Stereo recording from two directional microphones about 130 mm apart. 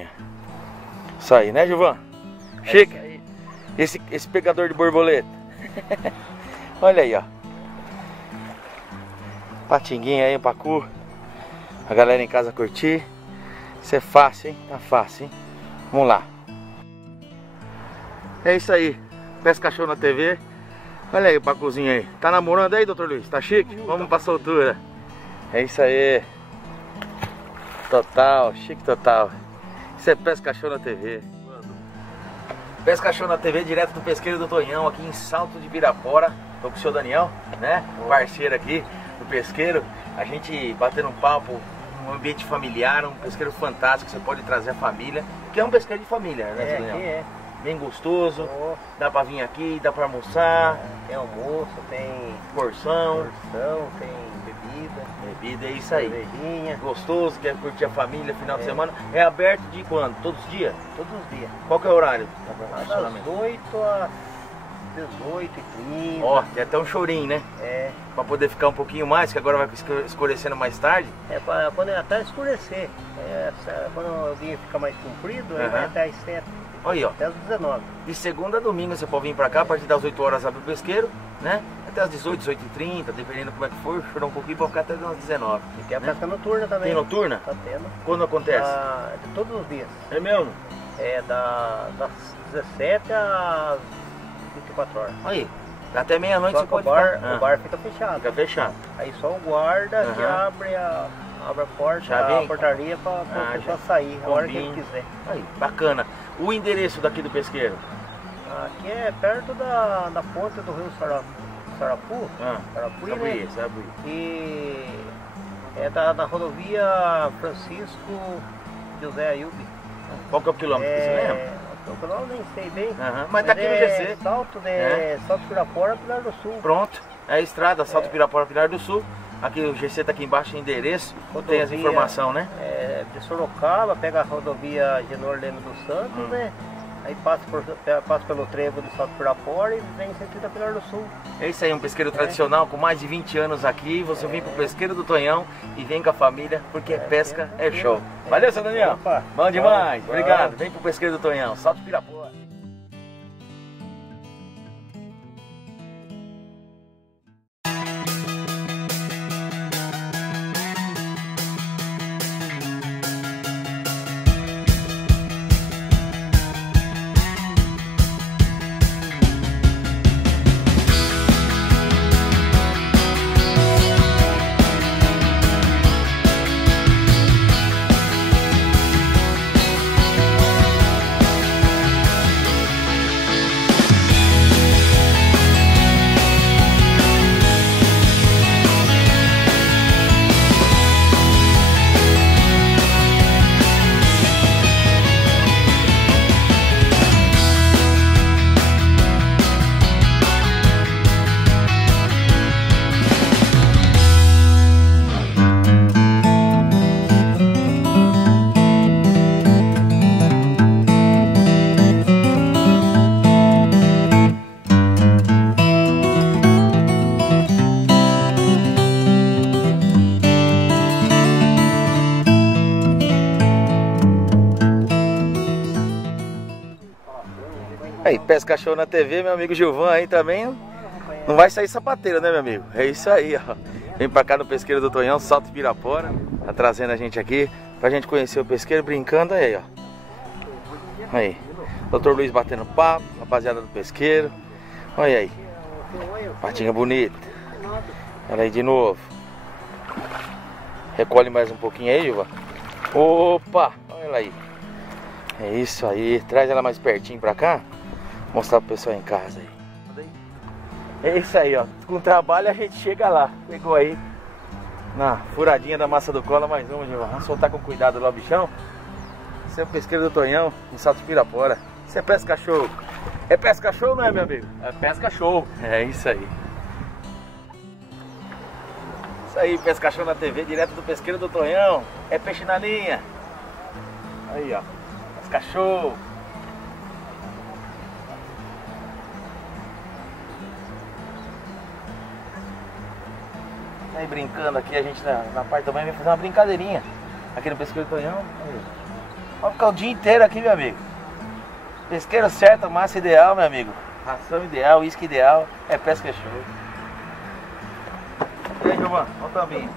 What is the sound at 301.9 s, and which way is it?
Speech, 5° right (ahead or behind).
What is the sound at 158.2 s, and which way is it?
Music, 10° right (ahead or behind).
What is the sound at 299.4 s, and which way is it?
Speech, centre (ahead or behind).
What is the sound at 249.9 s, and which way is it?
Music, centre (ahead or behind).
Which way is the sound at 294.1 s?
10° right (ahead or behind).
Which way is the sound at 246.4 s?
Centre (ahead or behind).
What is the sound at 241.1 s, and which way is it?
Speech, centre (ahead or behind).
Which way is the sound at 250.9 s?
Centre (ahead or behind).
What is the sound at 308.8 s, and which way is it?
Speech, centre (ahead or behind).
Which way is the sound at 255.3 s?
Centre (ahead or behind).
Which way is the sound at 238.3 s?
Centre (ahead or behind).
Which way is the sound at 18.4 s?
5° left (ahead or behind).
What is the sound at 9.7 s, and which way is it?
Speech, centre (ahead or behind).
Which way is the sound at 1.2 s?
Centre (ahead or behind).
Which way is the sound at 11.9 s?
Centre (ahead or behind).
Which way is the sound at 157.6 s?
10° left (ahead or behind).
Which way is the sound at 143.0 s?
5° left (ahead or behind).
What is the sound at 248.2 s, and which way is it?
Speech, centre (ahead or behind).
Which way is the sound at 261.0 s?
20° right (ahead or behind).